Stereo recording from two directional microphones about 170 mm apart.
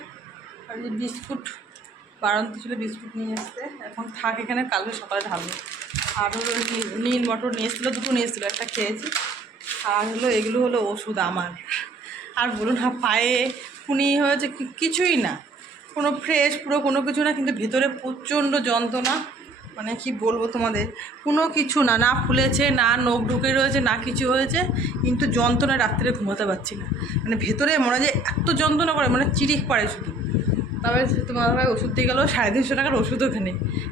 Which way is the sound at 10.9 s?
5° left (ahead or behind).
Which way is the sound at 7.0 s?
Centre (ahead or behind).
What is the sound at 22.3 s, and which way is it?
A man's voice, centre (ahead or behind).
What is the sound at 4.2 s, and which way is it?
A woman's voice, 5° left (ahead or behind).